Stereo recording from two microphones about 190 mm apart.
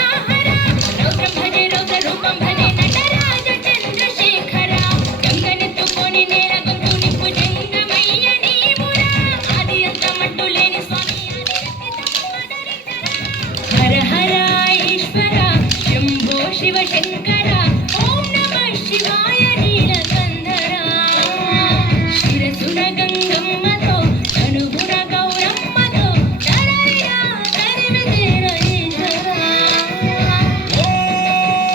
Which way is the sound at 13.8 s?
60° left (ahead or behind).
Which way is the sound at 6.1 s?
60° left (ahead or behind).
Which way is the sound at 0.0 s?
60° left (ahead or behind).